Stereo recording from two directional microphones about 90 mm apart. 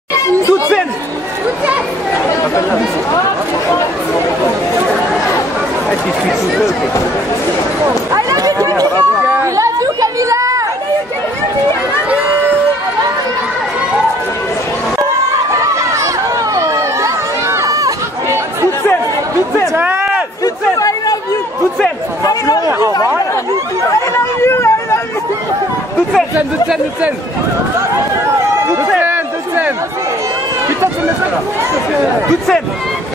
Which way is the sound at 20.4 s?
40° left (ahead or behind).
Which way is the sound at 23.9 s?
30° left (ahead or behind).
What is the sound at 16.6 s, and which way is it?
Run, 35° right (ahead or behind).